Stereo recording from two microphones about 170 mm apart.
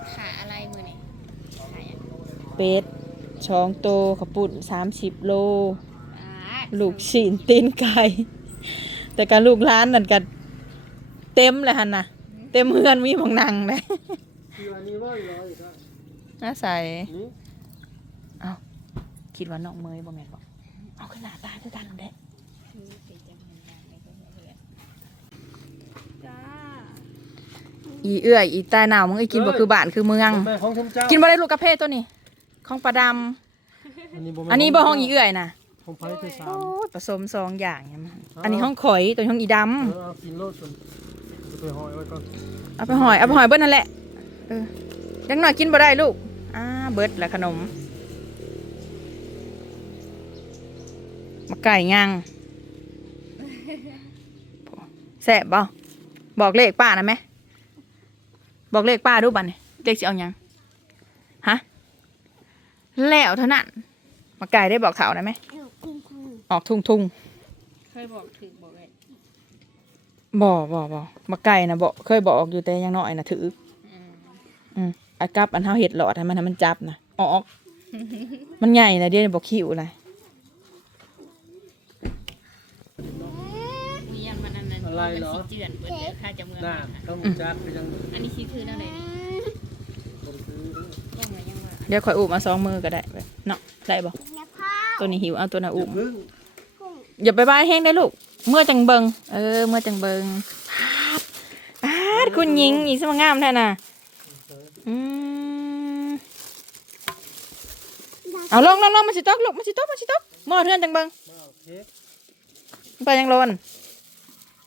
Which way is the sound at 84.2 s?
90° right.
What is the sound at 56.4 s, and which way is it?
Speech, 15° right (ahead or behind).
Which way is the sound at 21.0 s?
25° right (ahead or behind).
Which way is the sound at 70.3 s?
20° right (ahead or behind).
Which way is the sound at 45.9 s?
20° right (ahead or behind).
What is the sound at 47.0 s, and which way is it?
Speech, 10° right (ahead or behind).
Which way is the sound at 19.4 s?
15° right (ahead or behind).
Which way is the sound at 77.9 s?
90° right.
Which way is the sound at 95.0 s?
40° right (ahead or behind).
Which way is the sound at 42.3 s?
20° right (ahead or behind).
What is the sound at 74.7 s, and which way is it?
Speech, 20° right (ahead or behind).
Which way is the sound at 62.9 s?
5° left (ahead or behind).